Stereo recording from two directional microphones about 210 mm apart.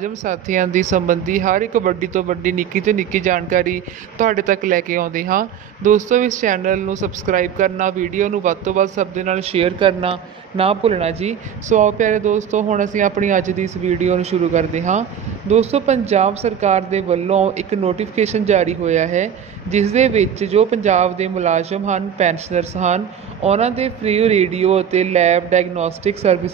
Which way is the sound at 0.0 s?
35° right (ahead or behind).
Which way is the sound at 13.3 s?
35° right (ahead or behind).